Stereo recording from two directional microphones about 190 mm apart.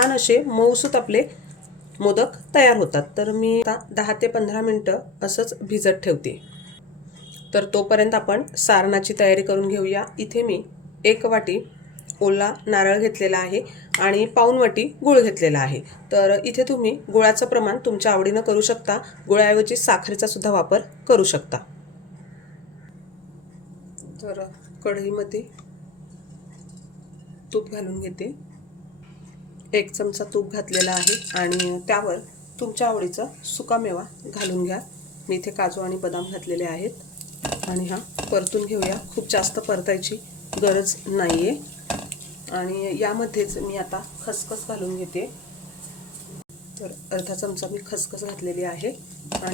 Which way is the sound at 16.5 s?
45° left (ahead or behind).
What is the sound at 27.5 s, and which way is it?
A woman's voice, 50° left (ahead or behind).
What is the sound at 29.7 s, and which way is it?
A woman's voice, 50° left (ahead or behind).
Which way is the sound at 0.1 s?
45° left (ahead or behind).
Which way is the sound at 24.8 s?
55° left (ahead or behind).